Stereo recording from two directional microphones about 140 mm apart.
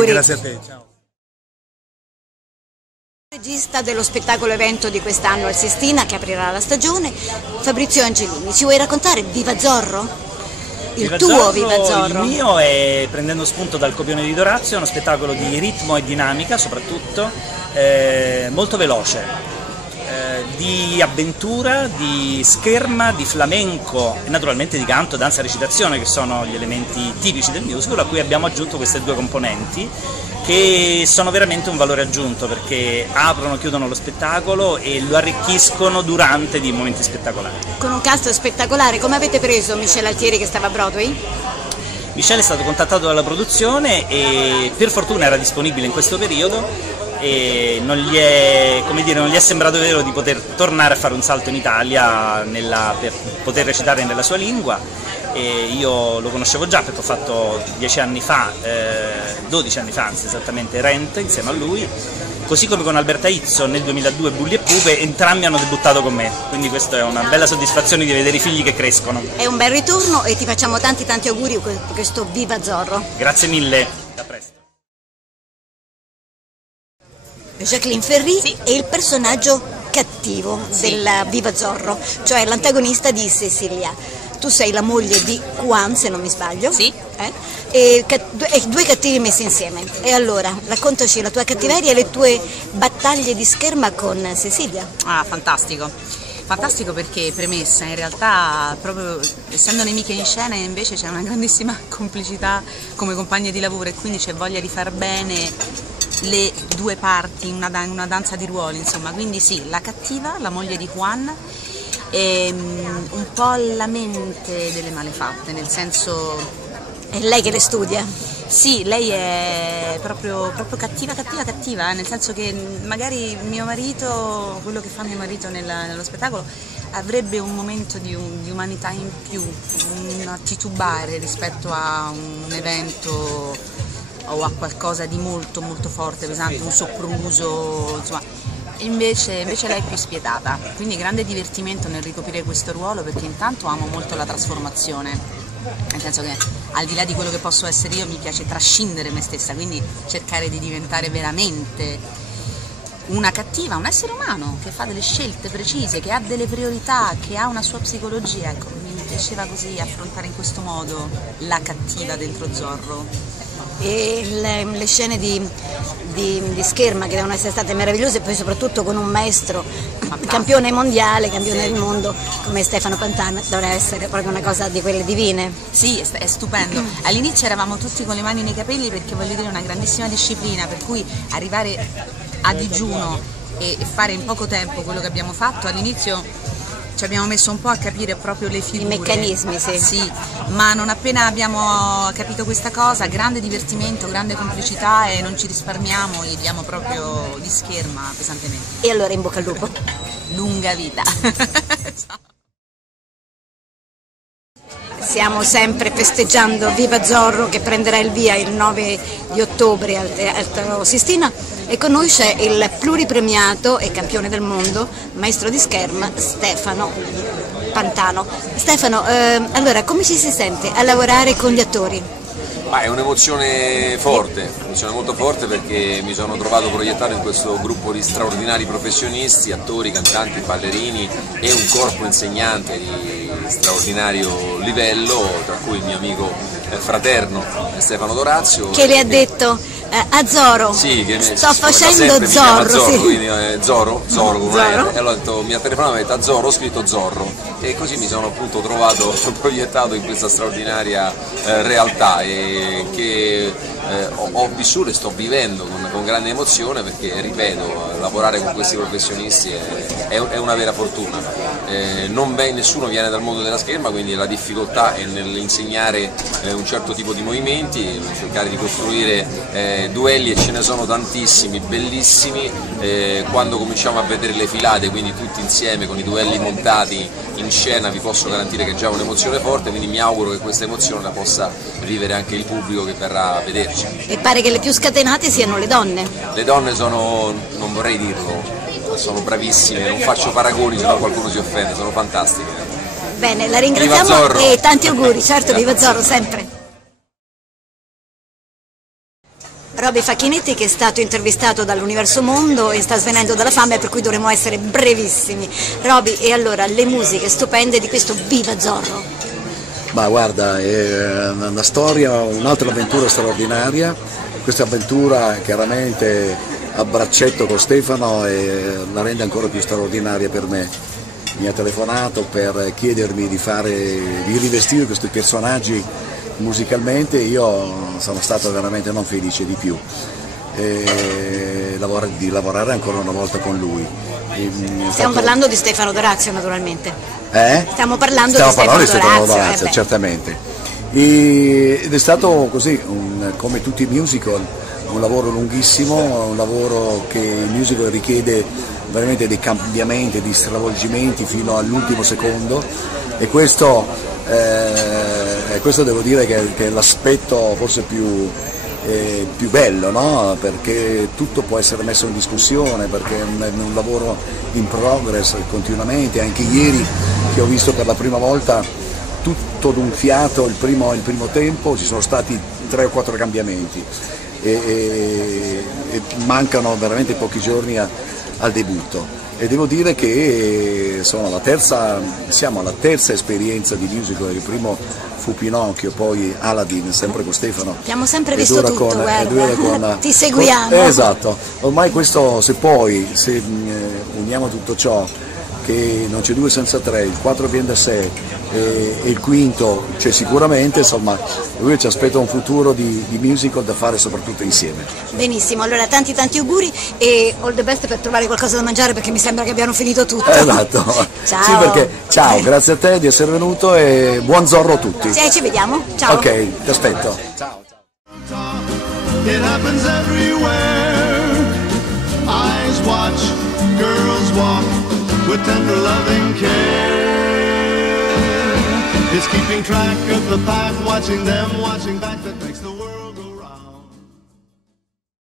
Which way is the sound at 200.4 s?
5° left (ahead or behind).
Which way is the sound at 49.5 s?
5° left (ahead or behind).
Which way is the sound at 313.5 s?
15° left (ahead or behind).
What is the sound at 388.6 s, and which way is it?
Speech, 20° left (ahead or behind).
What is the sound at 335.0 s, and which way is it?
Speech, 5° right (ahead or behind).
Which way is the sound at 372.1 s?
10° left (ahead or behind).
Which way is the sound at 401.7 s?
10° left (ahead or behind).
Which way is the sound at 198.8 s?
10° right (ahead or behind).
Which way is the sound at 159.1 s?
5° left (ahead or behind).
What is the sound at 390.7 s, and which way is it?
Speech, 15° left (ahead or behind).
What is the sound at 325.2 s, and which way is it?
Speech, 15° left (ahead or behind).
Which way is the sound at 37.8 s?
Centre (ahead or behind).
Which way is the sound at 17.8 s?
10° left (ahead or behind).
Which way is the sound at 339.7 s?
5° left (ahead or behind).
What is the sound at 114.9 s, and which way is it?
A woman's voice, 10° left (ahead or behind).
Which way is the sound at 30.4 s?
Centre (ahead or behind).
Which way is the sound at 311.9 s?
15° left (ahead or behind).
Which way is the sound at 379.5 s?
10° left (ahead or behind).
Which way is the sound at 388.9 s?
5° right (ahead or behind).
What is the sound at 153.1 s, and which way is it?
Speech, 5° left (ahead or behind).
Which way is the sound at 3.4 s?
Centre (ahead or behind).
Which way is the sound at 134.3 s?
5° left (ahead or behind).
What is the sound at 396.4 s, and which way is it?
Speech, 40° left (ahead or behind).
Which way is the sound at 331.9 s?
5° left (ahead or behind).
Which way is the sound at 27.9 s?
5° left (ahead or behind).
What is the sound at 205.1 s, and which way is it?
A man's voice, centre (ahead or behind).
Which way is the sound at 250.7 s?
5° left (ahead or behind).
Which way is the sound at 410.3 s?
15° left (ahead or behind).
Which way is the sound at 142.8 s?
10° left (ahead or behind).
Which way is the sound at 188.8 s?
5° right (ahead or behind).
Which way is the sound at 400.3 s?
20° left (ahead or behind).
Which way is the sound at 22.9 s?
5° left (ahead or behind).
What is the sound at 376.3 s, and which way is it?
Speech, 10° left (ahead or behind).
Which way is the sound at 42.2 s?
Centre (ahead or behind).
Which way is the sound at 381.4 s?
15° left (ahead or behind).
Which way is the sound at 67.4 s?
5° left (ahead or behind).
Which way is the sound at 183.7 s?
10° left (ahead or behind).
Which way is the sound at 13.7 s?
5° left (ahead or behind).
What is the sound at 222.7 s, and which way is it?
Speech, 15° left (ahead or behind).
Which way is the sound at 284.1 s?
10° right (ahead or behind).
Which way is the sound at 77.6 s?
Centre (ahead or behind).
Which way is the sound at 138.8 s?
5° left (ahead or behind).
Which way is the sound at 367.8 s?
10° left (ahead or behind).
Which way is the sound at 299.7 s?
Centre (ahead or behind).